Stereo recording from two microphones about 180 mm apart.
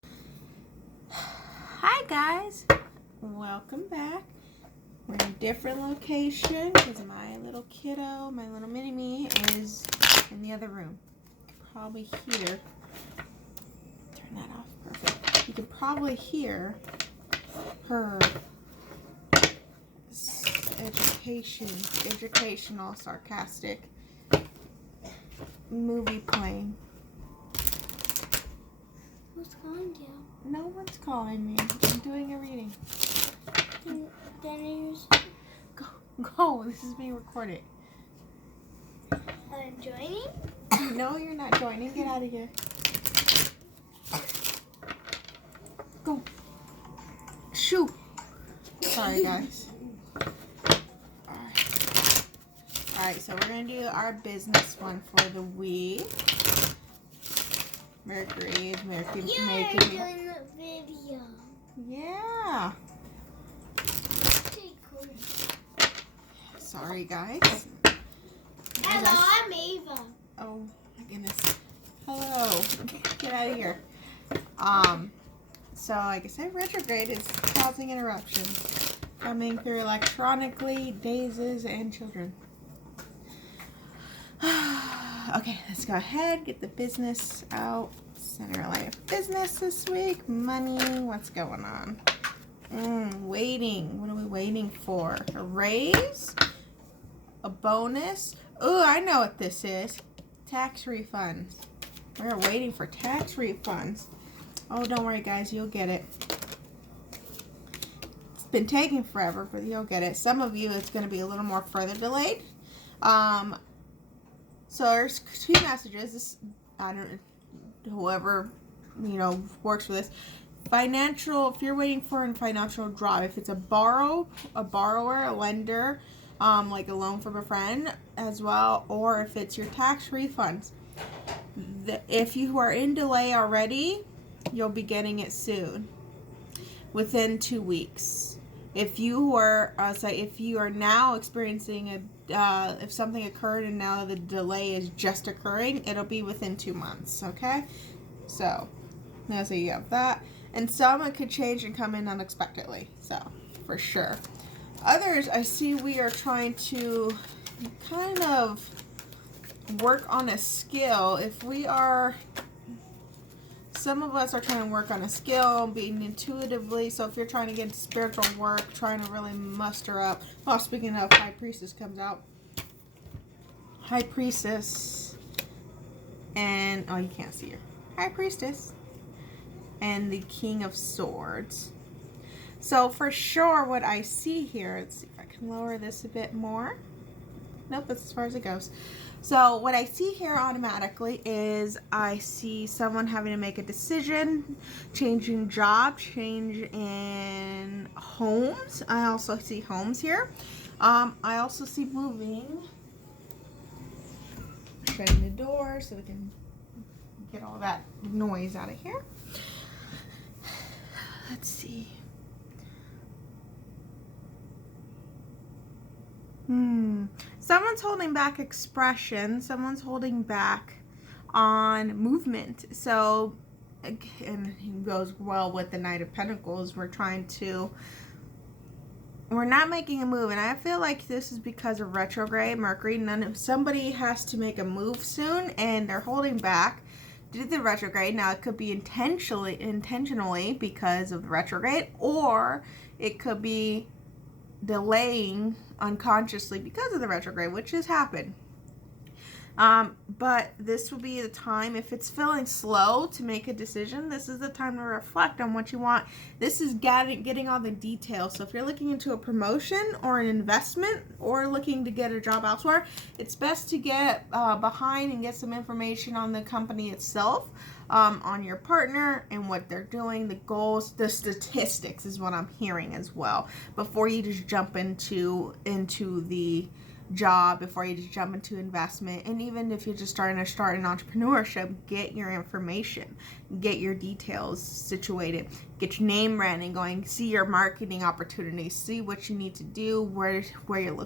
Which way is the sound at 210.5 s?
20° right (ahead or behind).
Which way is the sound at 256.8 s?
35° right (ahead or behind).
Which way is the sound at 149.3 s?
25° right (ahead or behind).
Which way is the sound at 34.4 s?
30° left (ahead or behind).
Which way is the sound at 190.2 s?
30° right (ahead or behind).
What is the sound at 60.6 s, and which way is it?
Child singing, 55° left (ahead or behind).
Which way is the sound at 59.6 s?
55° left (ahead or behind).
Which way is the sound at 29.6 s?
35° left (ahead or behind).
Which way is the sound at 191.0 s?
10° right (ahead or behind).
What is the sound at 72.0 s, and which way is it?
Speech, 35° right (ahead or behind).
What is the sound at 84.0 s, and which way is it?
Gasp, 25° right (ahead or behind).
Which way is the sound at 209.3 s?
30° right (ahead or behind).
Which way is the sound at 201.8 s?
15° right (ahead or behind).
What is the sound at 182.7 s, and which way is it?
A woman's voice, 10° right (ahead or behind).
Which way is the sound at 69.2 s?
40° left (ahead or behind).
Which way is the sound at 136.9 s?
35° right (ahead or behind).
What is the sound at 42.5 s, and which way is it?
Typewriter, 40° right (ahead or behind).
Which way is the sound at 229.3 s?
15° right (ahead or behind).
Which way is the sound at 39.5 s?
Centre (ahead or behind).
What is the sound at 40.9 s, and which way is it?
Speech, 25° right (ahead or behind).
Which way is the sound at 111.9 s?
25° right (ahead or behind).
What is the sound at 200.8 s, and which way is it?
A woman's voice, 30° right (ahead or behind).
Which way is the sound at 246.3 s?
15° right (ahead or behind).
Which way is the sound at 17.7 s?
30° right (ahead or behind).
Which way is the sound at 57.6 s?
35° right (ahead or behind).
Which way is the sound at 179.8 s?
10° right (ahead or behind).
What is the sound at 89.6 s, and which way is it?
A woman's voice, 20° right (ahead or behind).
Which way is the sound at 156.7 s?
30° right (ahead or behind).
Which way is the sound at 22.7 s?
20° right (ahead or behind).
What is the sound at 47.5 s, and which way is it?
Typing, centre (ahead or behind).